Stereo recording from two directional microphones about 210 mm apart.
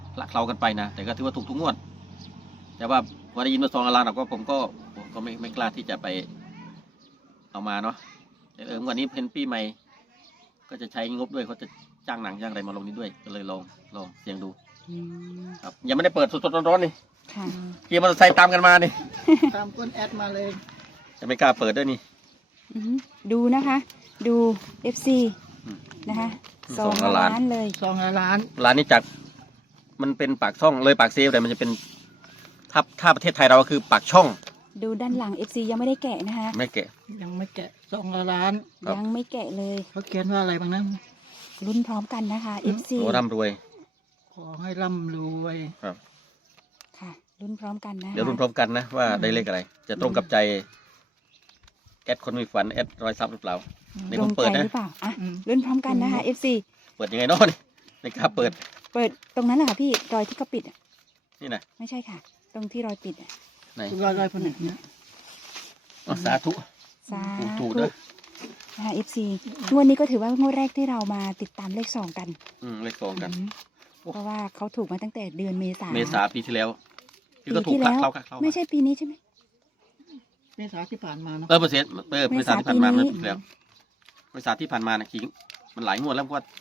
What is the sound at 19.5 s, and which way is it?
Speech, 50° right (ahead or behind).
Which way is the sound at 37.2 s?
45° right (ahead or behind).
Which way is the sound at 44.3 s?
55° right (ahead or behind).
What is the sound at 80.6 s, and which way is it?
Speech, 40° right (ahead or behind).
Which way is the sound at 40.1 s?
50° right (ahead or behind).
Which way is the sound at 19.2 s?
5° left (ahead or behind).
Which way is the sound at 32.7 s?
10° left (ahead or behind).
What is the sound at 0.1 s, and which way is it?
Speech, 5° right (ahead or behind).